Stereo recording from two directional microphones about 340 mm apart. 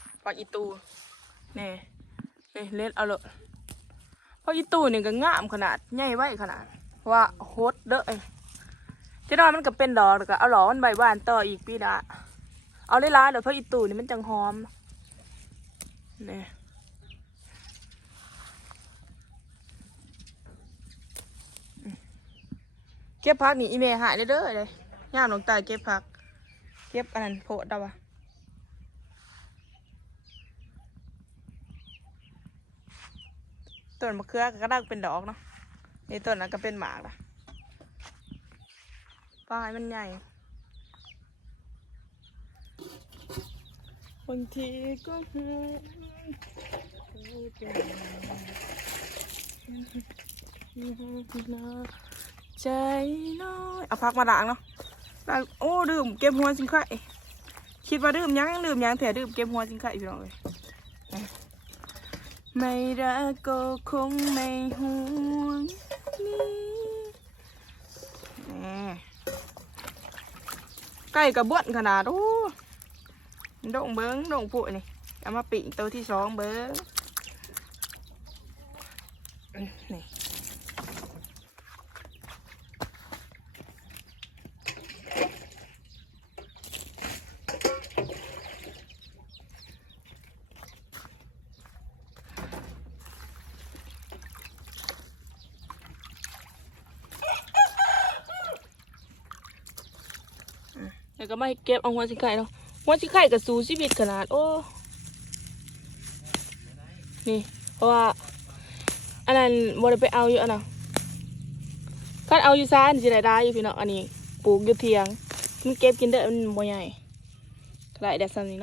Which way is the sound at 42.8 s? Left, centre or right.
Centre.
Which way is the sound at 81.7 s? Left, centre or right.
Centre.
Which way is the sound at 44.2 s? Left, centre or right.
Centre.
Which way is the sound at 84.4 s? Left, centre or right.
Left.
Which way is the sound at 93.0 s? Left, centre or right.
Centre.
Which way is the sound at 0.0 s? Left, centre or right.
Centre.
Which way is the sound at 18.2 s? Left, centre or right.
Centre.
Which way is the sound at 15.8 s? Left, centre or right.
Centre.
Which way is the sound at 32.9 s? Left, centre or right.
Centre.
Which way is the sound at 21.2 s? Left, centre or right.
Centre.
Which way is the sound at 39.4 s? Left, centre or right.
Centre.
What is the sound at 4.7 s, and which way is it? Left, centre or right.
Speech, centre.